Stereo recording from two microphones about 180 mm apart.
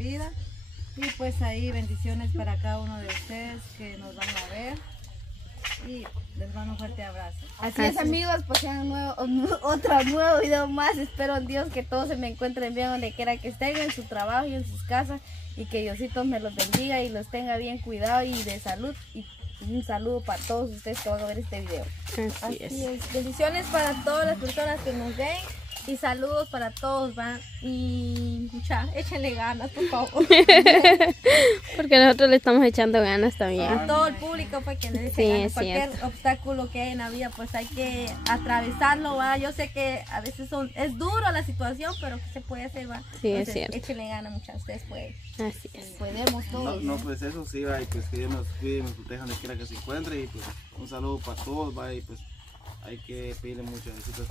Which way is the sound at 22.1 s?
Centre (ahead or behind).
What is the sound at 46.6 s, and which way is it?
Speech, 10° left (ahead or behind).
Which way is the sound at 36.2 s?
Centre (ahead or behind).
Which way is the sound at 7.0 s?
5° right (ahead or behind).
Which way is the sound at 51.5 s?
Centre (ahead or behind).